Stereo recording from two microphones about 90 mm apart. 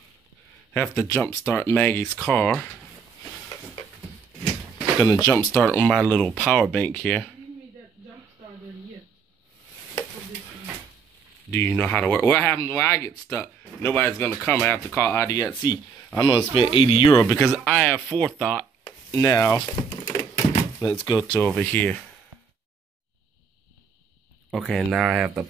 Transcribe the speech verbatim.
have to jump start Maggie's car. Gonna jump start on my little power bank here. Do you know how to work? What happens when I get stuck? Nobody's gonna come. I have to call I D S C. I'm gonna spend eighty euro because I have forethought. Now, let's go to over here. Okay, now I have the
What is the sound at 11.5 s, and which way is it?
Speech, 20° left (ahead or behind).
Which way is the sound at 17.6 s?
10° left (ahead or behind).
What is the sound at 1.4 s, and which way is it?
Speech, 20° left (ahead or behind).